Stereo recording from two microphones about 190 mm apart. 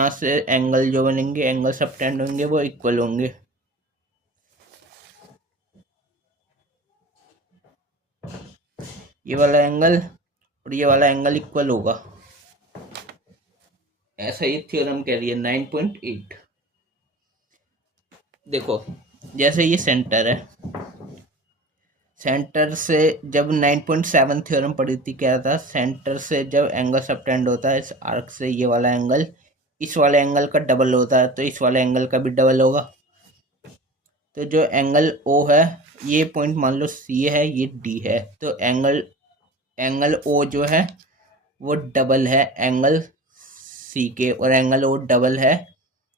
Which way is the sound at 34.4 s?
45° right (ahead or behind).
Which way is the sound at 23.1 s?
45° right (ahead or behind).